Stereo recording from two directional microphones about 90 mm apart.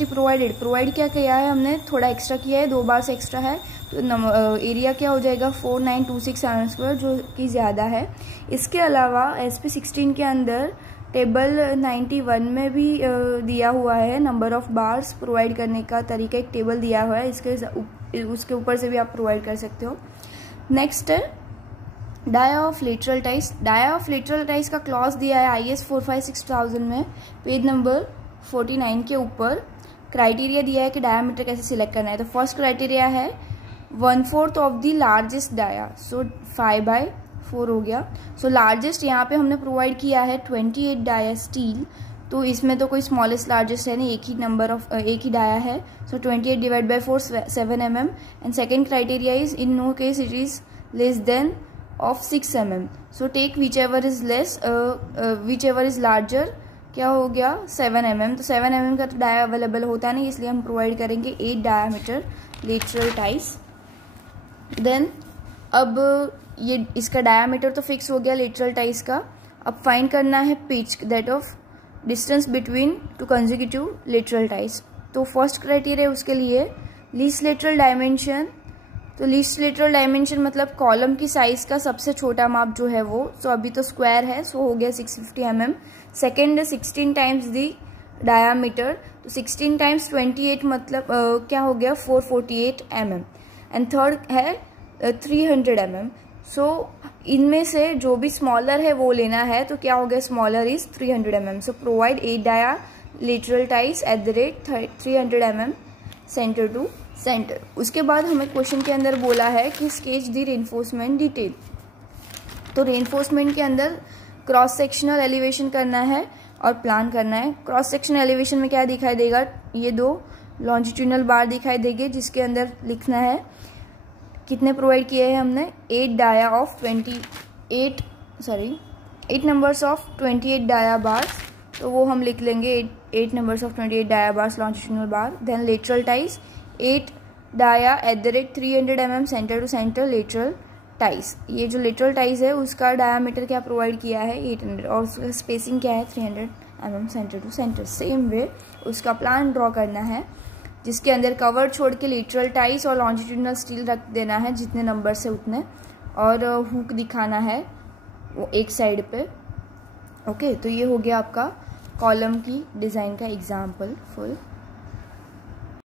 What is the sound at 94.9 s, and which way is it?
A woman's voice, 30° right (ahead or behind).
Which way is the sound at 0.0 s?
40° right (ahead or behind).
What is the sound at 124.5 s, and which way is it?
A woman's voice, 35° right (ahead or behind).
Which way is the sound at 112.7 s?
35° right (ahead or behind).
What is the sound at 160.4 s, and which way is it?
A woman's voice, 35° right (ahead or behind).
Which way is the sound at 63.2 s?
90° right.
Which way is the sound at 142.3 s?
35° right (ahead or behind).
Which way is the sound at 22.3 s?
40° right (ahead or behind).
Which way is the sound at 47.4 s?
45° right (ahead or behind).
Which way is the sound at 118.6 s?
35° right (ahead or behind).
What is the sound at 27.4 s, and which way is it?
A woman's voice, 55° right (ahead or behind).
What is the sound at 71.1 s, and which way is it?
A woman's voice, 35° right (ahead or behind).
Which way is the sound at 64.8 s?
60° right (ahead or behind).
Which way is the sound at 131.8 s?
25° right (ahead or behind).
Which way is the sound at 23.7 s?
40° right (ahead or behind).